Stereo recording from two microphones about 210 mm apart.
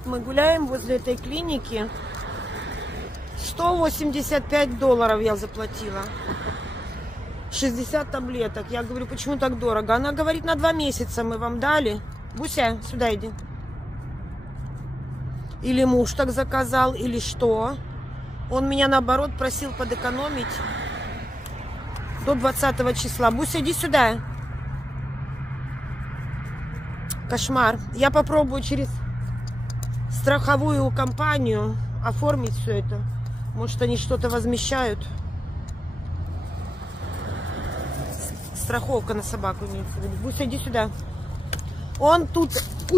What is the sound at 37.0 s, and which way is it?
Vehicle, 60° right (ahead or behind).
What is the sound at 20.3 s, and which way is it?
Vehicle, 55° right (ahead or behind).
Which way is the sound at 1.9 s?
55° right (ahead or behind).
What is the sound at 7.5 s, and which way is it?
Speech, centre (ahead or behind).